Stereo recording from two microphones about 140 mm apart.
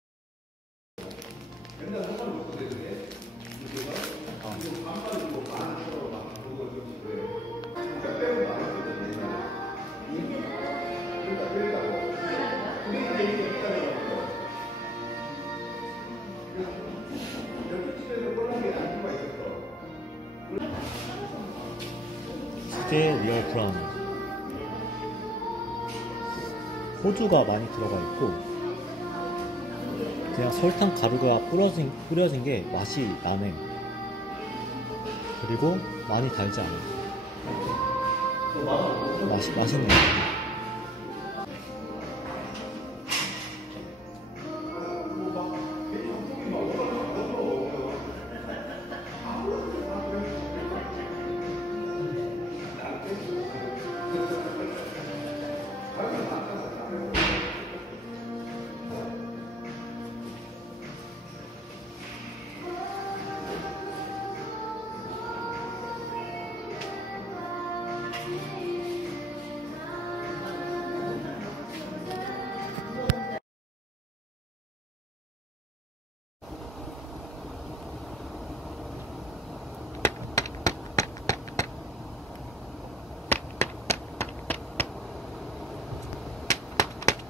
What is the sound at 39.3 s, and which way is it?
Speech, 90° left.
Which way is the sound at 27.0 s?
90° left.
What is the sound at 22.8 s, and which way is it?
Speech, 75° left (ahead or behind).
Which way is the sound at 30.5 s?
90° left.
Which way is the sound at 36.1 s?
90° left.